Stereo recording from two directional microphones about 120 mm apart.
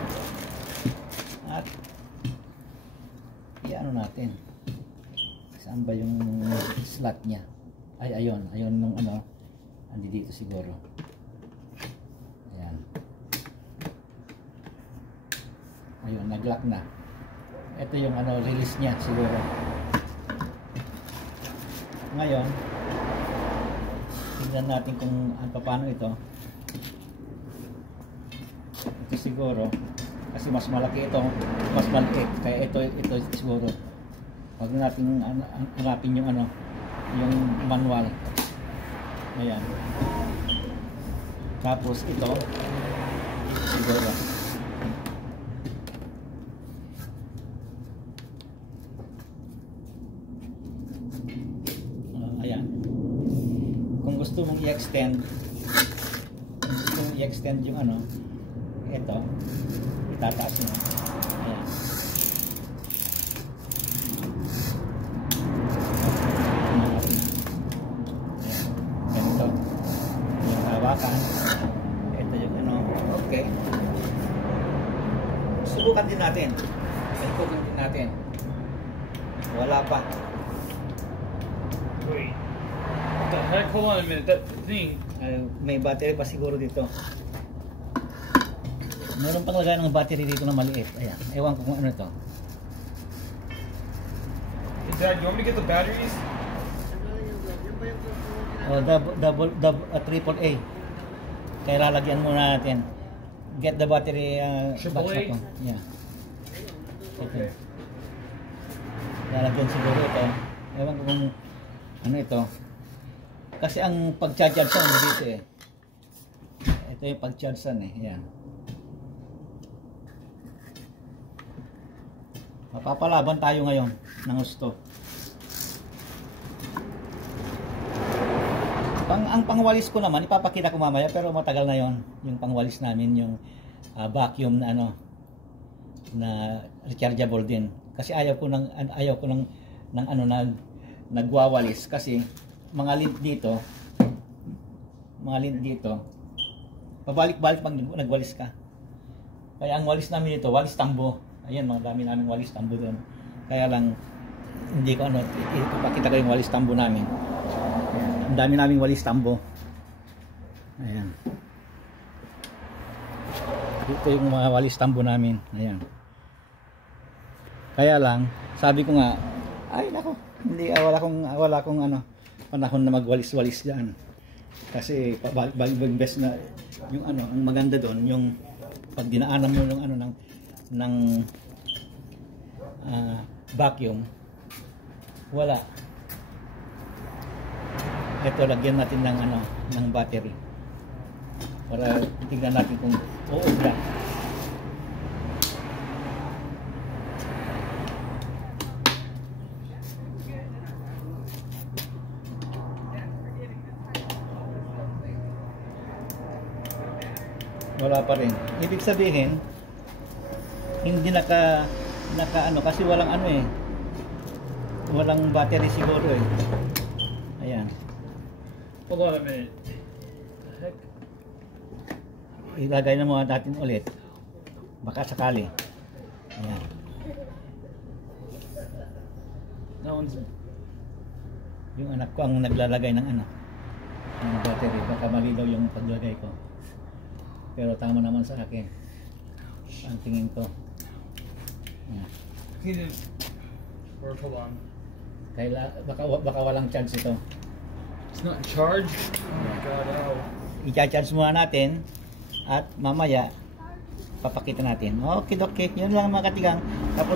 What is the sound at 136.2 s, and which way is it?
Speech, 55° right (ahead or behind).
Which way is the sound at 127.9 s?
Centre (ahead or behind).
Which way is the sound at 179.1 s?
60° right (ahead or behind).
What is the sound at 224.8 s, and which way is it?
Speech, 50° right (ahead or behind).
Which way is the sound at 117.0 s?
50° right (ahead or behind).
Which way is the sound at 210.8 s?
55° right (ahead or behind).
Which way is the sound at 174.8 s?
85° right.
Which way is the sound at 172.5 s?
45° right (ahead or behind).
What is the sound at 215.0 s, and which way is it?
A man's voice, 55° right (ahead or behind).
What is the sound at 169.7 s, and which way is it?
Speech, 30° right (ahead or behind).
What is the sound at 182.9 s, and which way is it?
Speech, 90° right.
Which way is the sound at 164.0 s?
45° right (ahead or behind).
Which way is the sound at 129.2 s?
50° right (ahead or behind).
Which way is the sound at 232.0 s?
70° right (ahead or behind).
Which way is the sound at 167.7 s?
40° right (ahead or behind).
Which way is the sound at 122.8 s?
55° right (ahead or behind).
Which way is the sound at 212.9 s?
55° right (ahead or behind).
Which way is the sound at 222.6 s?
55° right (ahead or behind).